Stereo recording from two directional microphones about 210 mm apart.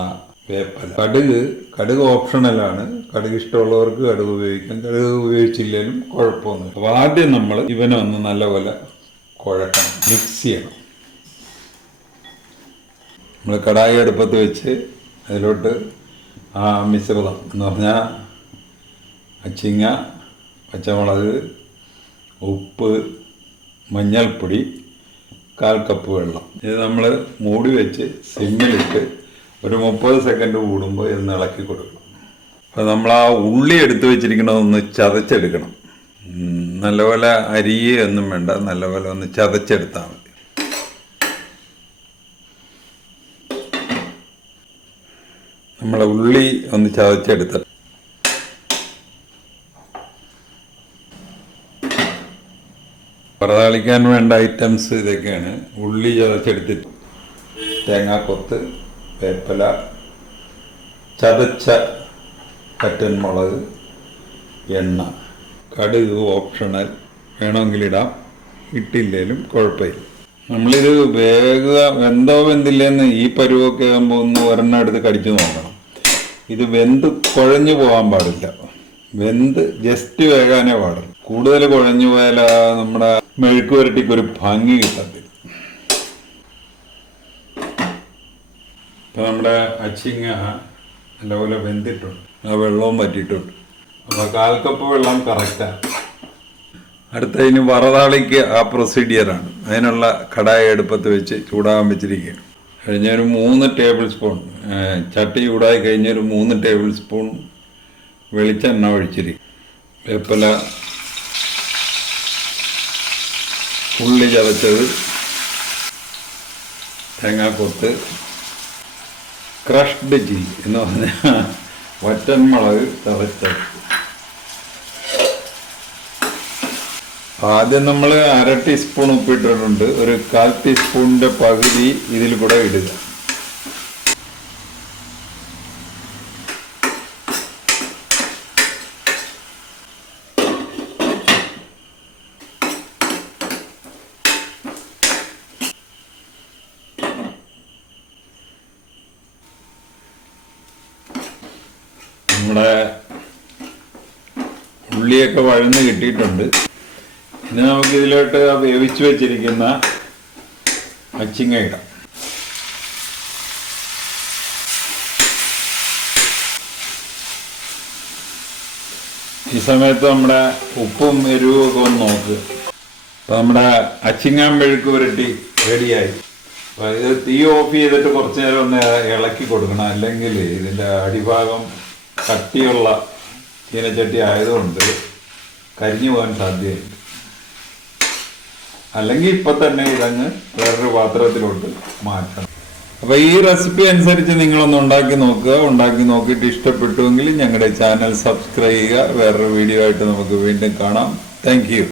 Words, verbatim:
വേപ്പല. കടുക് കടുക് ഓപ്ഷണലാണ്. കടുക് ഇഷ്ടമുള്ളവർക്ക് കടുക് ഉപയോഗിക്കാം, കടുക് ഉപയോഗിച്ചില്ലെങ്കിലും കുഴപ്പമൊന്നുമില്ല. അപ്പോൾ ആദ്യം നമ്മൾ ഇവനെ ഒന്ന് നല്ലപോലെ കുഴക്കണം, മിക്സ് ചെയ്യണം. നമ്മൾ കടായി അടുപ്പത്ത് വെച്ച് അതിലോട്ട് ആ മിശ്രിതം എന്ന് പറഞ്ഞാൽ അച്ചിങ്ങ, പച്ചമുളക്, ഉപ്പ്, മഞ്ഞൾപ്പൊടി, കാൽ കപ്പ് വെള്ളം, ഇത് നമ്മൾ മൂടി വെച്ച് സിമ്മിലിട്ട് ഒരു മുപ്പത് സെക്കൻഡ് കൂടുമ്പോൾ ഇതൊന്ന് ഇളക്കി കൊടുക്കണം. അപ്പോൾ നമ്മൾ ആ ഉള്ളി എടുത്ത് വെച്ചിരിക്കണമെന്ന് ചതച്ചെടുക്കണം. നല്ലപോലെ അരിയൊന്നും വേണ്ട, നല്ലപോലെ ഒന്ന് ചതച്ചെടുത്താൽ മതി. നമ്മളെ ഉള്ളി ഒന്ന് ചതച്ചെടുത്ത വറതാളിക്കാൻ വേണ്ട ഐറ്റംസ് ഇതൊക്കെയാണ്. ഉള്ളി ചതച്ചെടുത്തിട്ട് തേങ്ങാക്കൊത്ത്, വേപ്പല, ചതച്ച പറ്റൻമുളക്, എണ്ണ, കടുക് ഓപ്ഷണൽ, വേണമെങ്കിലിടാം, ഇട്ടില്ലേലും കുഴപ്പമില്ല. നമ്മളിത് വേഗ വെന്തോ വെന്തില്ലെന്ന് ഈ പരുവൊക്കെ ആകുമ്പോൾ ഒന്ന് ഒരെണ്ണം എടുത്ത് കടിച്ചു നോക്കണം. ഇത് വെന്ത് കുഴഞ്ഞു പോകാൻ പാടില്ല, വെന്ത് ജസ്റ്റ് വേകാനേ പാടുള്ളൂ. കൂടുതൽ കുഴഞ്ഞു പോയാൽ നമ്മുടെ മെഴുക്ക് പുരട്ടിക്കൊരു ഭംഗി കിട്ടത്തില്ല. ഇപ്പം നമ്മുടെ അച്ചിങ്ങ നല്ലപോലെ വെന്തിട്ടുണ്ട്, ആ വെള്ളവും പറ്റിയിട്ടുണ്ട്. അപ്പോൾ കാൽ കപ്പ് വെള്ളം കറക്റ്റാണ്. അടുത്തതിന് വറതാളിക്ക് ആ പ്രൊസീഡിയറാണ്. അതിനുള്ള കടായി അടുപ്പത്ത് വെച്ച് ചൂടാകാൻ വെച്ചിരിക്കുകയാണ്. കഴിഞ്ഞൊരു മൂന്ന് ടേബിൾ സ്പൂൺ ചട്ടി ചൂടായി കഴിഞ്ഞൊരു മൂന്ന് ടേബിൾ സ്പൂൺ വെളിച്ചെണ്ണ ഒഴിച്ചിരിക്കും. വേപ്പില, ഉള്ളി ചതച്ചത്, തേങ്ങാക്കൊത്ത്, ക്രഷ്ഡ് ചില്ലി എന്ന് പറഞ്ഞാൽ വറ്റൻമുളക് ചതച്ചത്. ആദ്യം നമ്മൾ അര ടീസ്പൂൺ ഉപ്പിട്ടിട്ടുണ്ട്. ഒരു കാൽ ടീസ്പൂണിൻ്റെ പകുതി ഇതിൽ കൂടെ ഇടുക. നമ്മുടെ ഉള്ളിയൊക്കെ വഴന്ന് കിട്ടിയിട്ടുണ്ട്. ഇനി നമുക്കിതിലോട്ട് വേവിച്ച് വെച്ചിരിക്കുന്ന അച്ചിങ്ങ ഇടാം. ഈ സമയത്ത് നമ്മുടെ ഉപ്പും എരിവും ഒക്കെ ഒന്ന് നോക്കുക. അപ്പം നമ്മുടെ അച്ചിങ്ങ മെഴുക്ക് പുരട്ടി റെഡിയായി. അപ്പം ഇത് തീ ഓഫ് ചെയ്തിട്ട് കുറച്ച് നേരം ഒന്ന് ഇളക്കി കൊടുക്കണം, അല്ലെങ്കിൽ ഇതിൻ്റെ അടിഭാഗം കട്ടിയുള്ള ചീനച്ചട്ടി ആയതുകൊണ്ട് കരിഞ്ഞു പോകാൻ സാധ്യതയുണ്ട്. അല്ലെങ്കിൽ ഇപ്പം തന്നെ ഇതങ്ങ് വേറൊരു പാത്രത്തിലോട്ട് മാറ്റണം. അപ്പോൾ ഈ റെസിപ്പി അനുസരിച്ച് നിങ്ങളൊന്ന് ഉണ്ടാക്കി നോക്കുക. ഉണ്ടാക്കി നോക്കിയിട്ട് ഇഷ്ടപ്പെട്ടുവെങ്കിൽ ഞങ്ങളുടെ ചാനൽ സബ്സ്ക്രൈബ് ചെയ്യുക. വേറൊരു വീഡിയോ ആയിട്ട് നമുക്ക് വീണ്ടും കാണാം. Thank you.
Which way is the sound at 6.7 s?
35° right (ahead or behind).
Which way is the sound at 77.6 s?
30° right (ahead or behind).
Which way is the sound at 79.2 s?
30° right (ahead or behind).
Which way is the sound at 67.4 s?
35° right (ahead or behind).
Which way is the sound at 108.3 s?
40° right (ahead or behind).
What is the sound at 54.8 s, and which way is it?
Speech, 40° right (ahead or behind).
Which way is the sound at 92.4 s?
30° right (ahead or behind).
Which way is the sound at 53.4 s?
5° right (ahead or behind).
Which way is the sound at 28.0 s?
30° right (ahead or behind).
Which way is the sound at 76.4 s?
35° right (ahead or behind).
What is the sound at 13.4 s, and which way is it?
Speech, 25° right (ahead or behind).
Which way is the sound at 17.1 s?
25° right (ahead or behind).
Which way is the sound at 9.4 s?
20° right (ahead or behind).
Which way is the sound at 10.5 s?
25° right (ahead or behind).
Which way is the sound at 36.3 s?
Centre (ahead or behind).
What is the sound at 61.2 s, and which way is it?
A man's voice, 20° right (ahead or behind).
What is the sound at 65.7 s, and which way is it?
Speech, 25° right (ahead or behind).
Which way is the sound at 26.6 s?
45° right (ahead or behind).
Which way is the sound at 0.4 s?
25° right (ahead or behind).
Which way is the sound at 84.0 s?
30° right (ahead or behind).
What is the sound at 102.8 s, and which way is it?
A man's voice, 35° right (ahead or behind).